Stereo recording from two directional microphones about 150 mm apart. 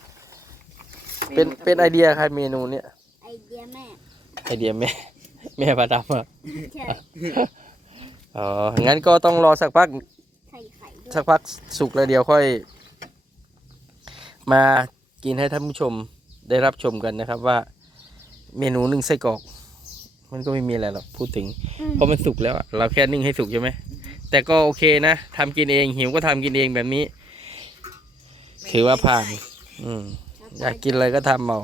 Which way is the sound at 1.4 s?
20° right (ahead or behind).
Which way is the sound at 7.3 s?
65° right (ahead or behind).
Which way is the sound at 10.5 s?
15° right (ahead or behind).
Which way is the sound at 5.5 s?
50° right (ahead or behind).